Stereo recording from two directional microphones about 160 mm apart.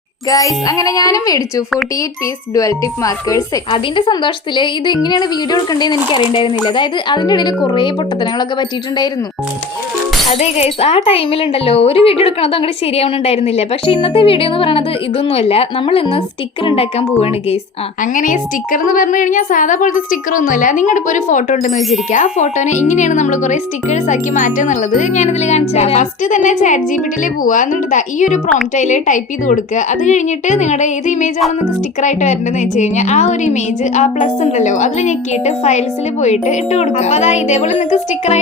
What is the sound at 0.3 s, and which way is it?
Speech, 20° left (ahead or behind).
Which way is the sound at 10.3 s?
40° left (ahead or behind).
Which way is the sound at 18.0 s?
55° left (ahead or behind).